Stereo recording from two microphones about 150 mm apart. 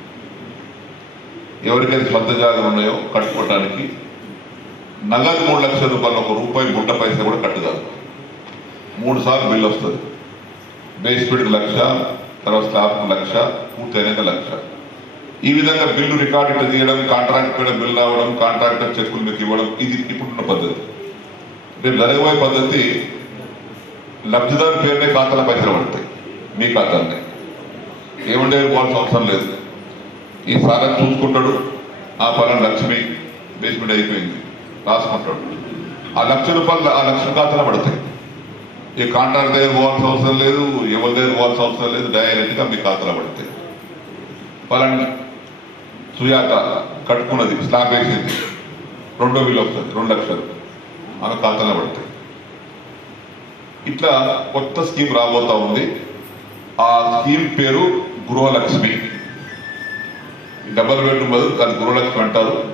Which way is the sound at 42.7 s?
30° right (ahead or behind).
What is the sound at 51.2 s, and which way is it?
A man's voice, 30° right (ahead or behind).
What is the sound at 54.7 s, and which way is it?
Speech, 35° right (ahead or behind).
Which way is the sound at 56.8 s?
30° right (ahead or behind).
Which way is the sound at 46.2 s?
30° right (ahead or behind).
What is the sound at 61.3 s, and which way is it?
Speech, 30° right (ahead or behind).